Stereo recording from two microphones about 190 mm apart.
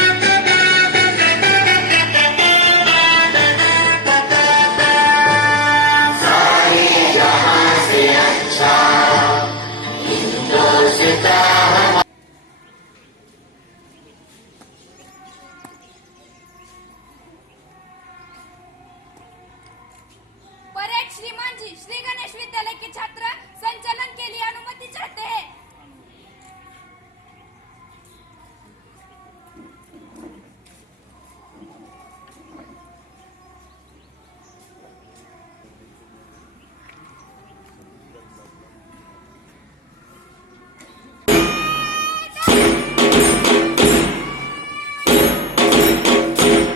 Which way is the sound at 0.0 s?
60° right (ahead or behind).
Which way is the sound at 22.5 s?
15° left (ahead or behind).